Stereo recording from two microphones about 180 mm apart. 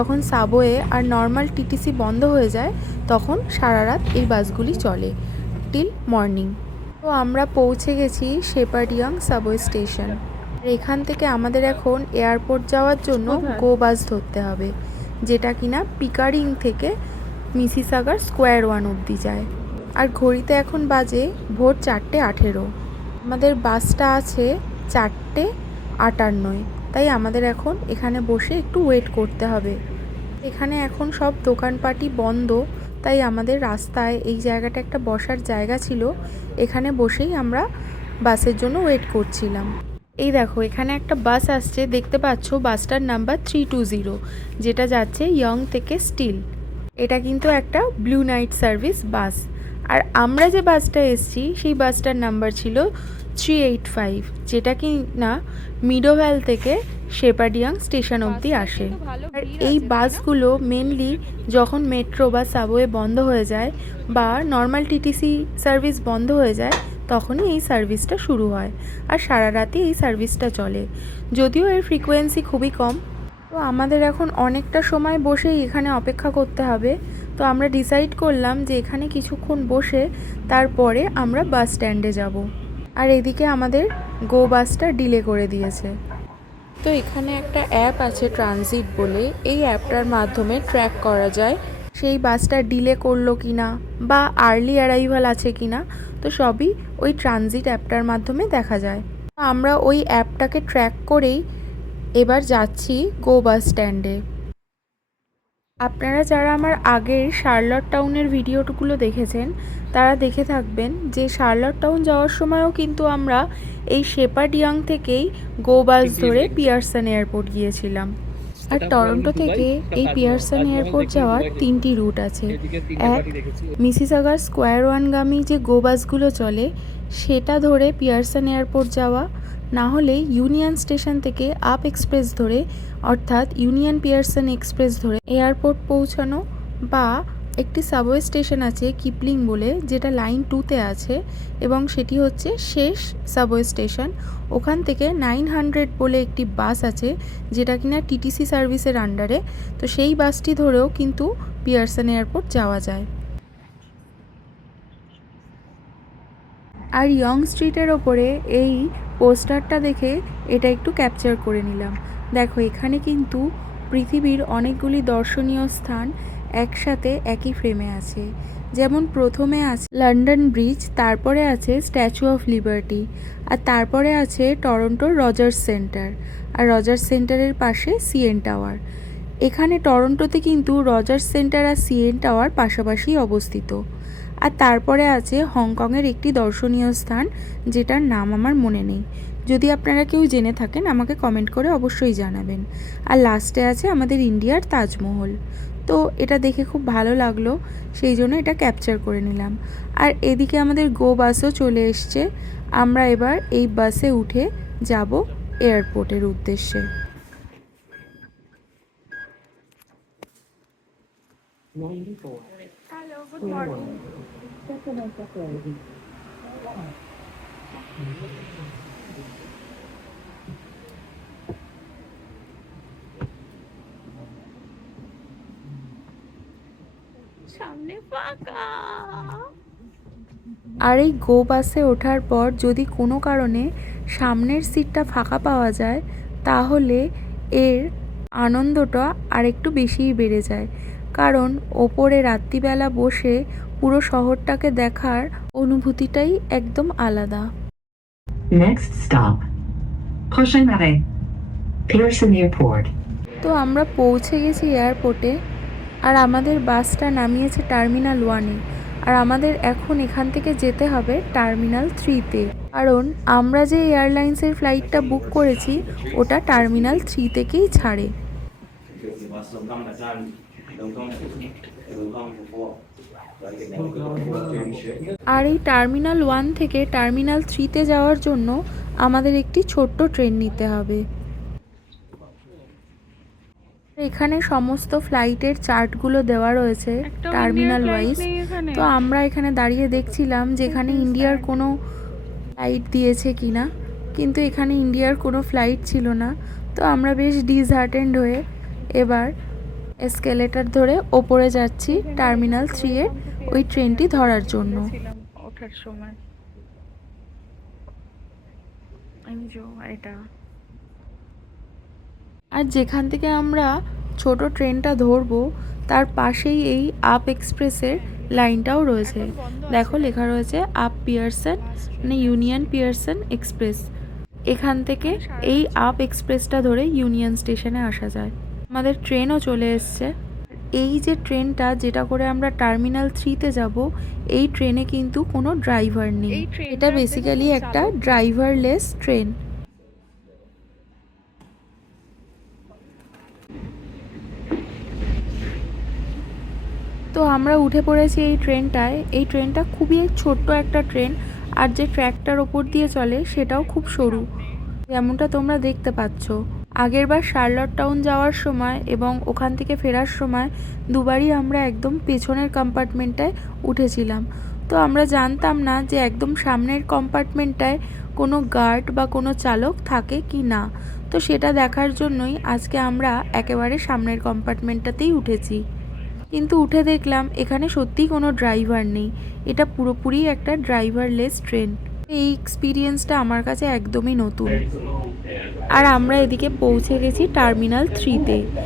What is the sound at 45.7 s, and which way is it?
A woman's voice, 10° left (ahead or behind).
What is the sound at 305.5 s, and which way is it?
Speech, 10° right (ahead or behind).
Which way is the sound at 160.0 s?
15° left (ahead or behind).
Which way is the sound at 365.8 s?
15° left (ahead or behind).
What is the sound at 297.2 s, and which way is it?
A woman's voice, 15° left (ahead or behind).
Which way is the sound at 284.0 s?
15° left (ahead or behind).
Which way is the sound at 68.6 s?
10° left (ahead or behind).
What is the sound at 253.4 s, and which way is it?
A woman's voice, 15° left (ahead or behind).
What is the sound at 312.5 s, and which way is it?
A woman's voice, 30° left (ahead or behind).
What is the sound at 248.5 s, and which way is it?
Speech, 5° left (ahead or behind).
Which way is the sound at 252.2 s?
Centre (ahead or behind).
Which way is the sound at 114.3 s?
10° left (ahead or behind).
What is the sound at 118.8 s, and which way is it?
A woman's voice, 20° left (ahead or behind).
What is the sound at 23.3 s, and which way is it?
A woman's voice, 20° left (ahead or behind).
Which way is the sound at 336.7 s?
20° left (ahead or behind).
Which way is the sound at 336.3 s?
5° right (ahead or behind).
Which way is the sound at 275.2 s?
15° left (ahead or behind).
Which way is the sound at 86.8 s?
30° left (ahead or behind).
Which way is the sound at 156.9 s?
15° left (ahead or behind).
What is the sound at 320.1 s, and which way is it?
A woman's voice, 5° left (ahead or behind).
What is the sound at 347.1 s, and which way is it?
A woman's voice, 15° left (ahead or behind).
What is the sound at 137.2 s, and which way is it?
A woman's voice, 20° left (ahead or behind).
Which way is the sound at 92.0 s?
15° left (ahead or behind).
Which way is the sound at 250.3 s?
5° left (ahead or behind).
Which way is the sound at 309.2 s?
10° right (ahead or behind).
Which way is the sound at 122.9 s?
20° left (ahead or behind).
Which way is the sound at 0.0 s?
15° left (ahead or behind).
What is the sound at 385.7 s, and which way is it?
A woman's voice, 10° left (ahead or behind).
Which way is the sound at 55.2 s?
5° right (ahead or behind).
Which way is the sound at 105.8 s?
10° left (ahead or behind).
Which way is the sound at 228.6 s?
5° left (ahead or behind).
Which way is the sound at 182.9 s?
15° left (ahead or behind).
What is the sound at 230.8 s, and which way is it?
Speech, 20° left (ahead or behind).